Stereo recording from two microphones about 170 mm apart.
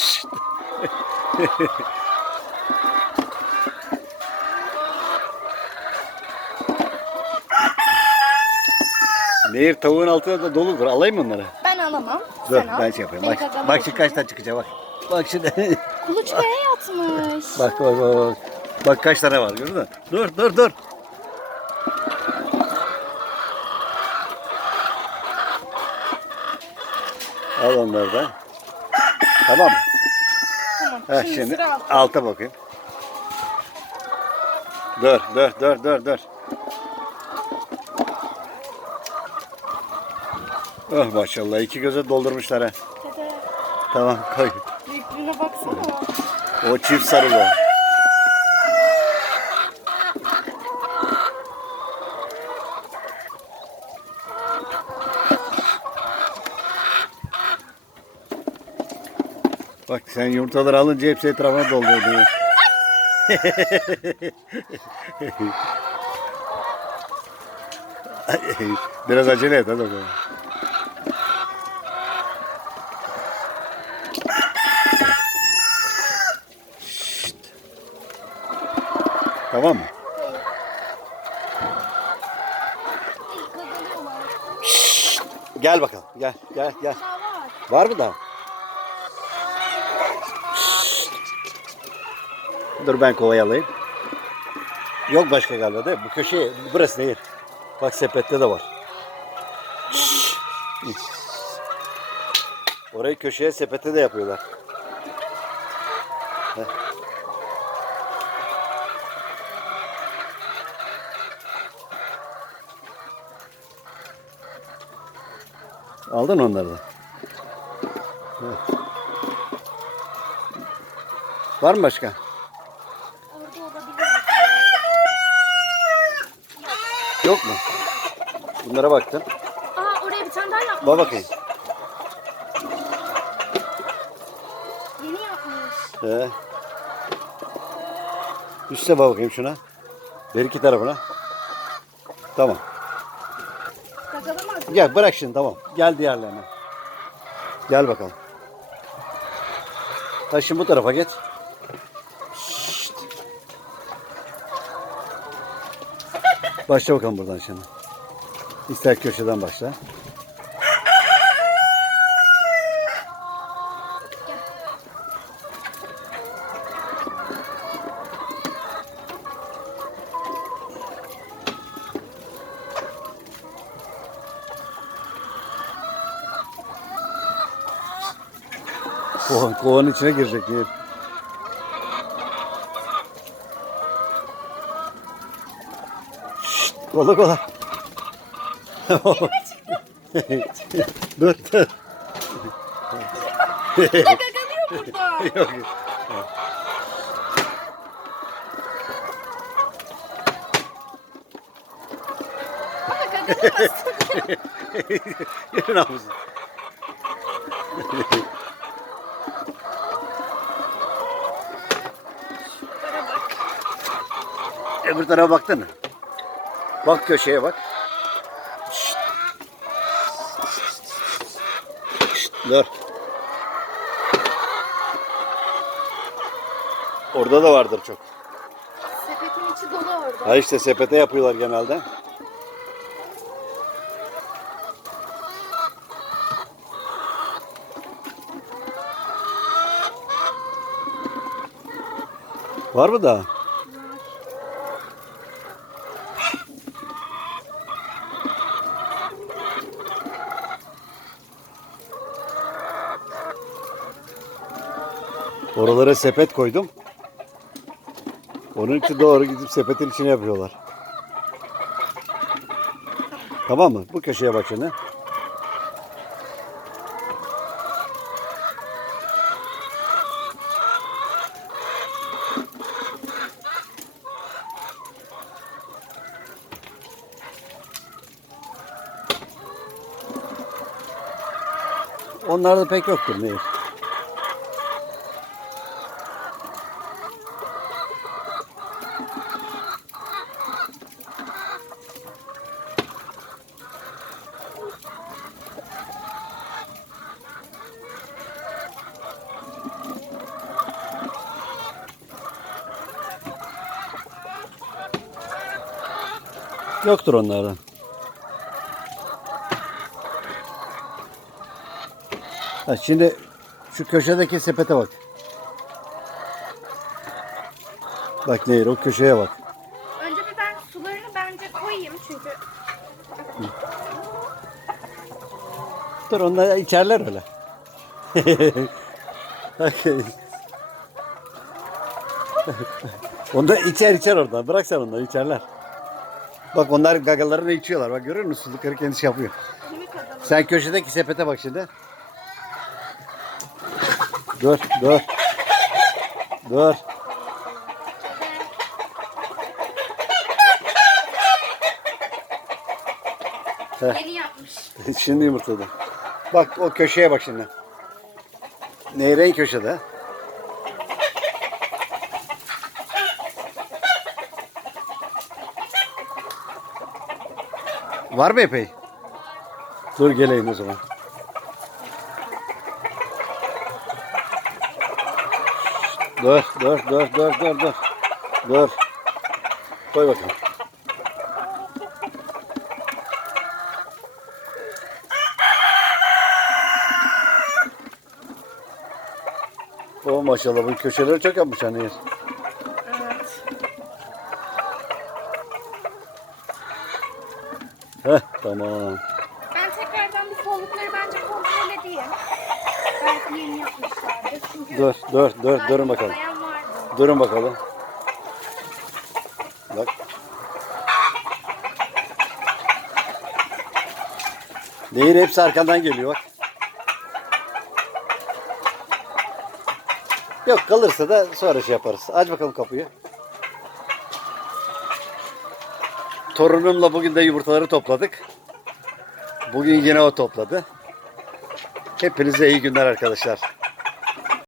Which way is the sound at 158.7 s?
15° right (ahead or behind).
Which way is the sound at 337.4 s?
20° right (ahead or behind).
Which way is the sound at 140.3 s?
35° right (ahead or behind).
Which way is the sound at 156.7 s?
15° right (ahead or behind).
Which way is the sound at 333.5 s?
35° right (ahead or behind).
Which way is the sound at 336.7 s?
40° right (ahead or behind).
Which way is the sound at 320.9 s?
Centre (ahead or behind).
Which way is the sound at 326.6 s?
40° right (ahead or behind).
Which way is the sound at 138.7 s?
50° right (ahead or behind).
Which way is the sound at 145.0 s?
40° right (ahead or behind).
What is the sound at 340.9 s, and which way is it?
Speech, 5° right (ahead or behind).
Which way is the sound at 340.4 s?
35° right (ahead or behind).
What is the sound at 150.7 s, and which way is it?
Speech, 25° right (ahead or behind).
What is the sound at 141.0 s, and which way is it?
Chicken, 20° left (ahead or behind).